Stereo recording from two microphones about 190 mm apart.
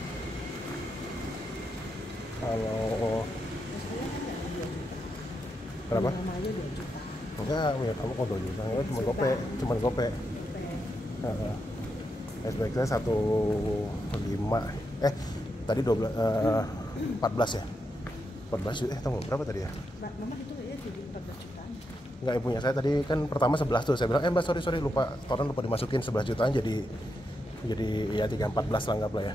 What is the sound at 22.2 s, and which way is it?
A man's voice, 20° left (ahead or behind).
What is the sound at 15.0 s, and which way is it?
A man's voice, 20° left (ahead or behind).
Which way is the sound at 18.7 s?
20° left (ahead or behind).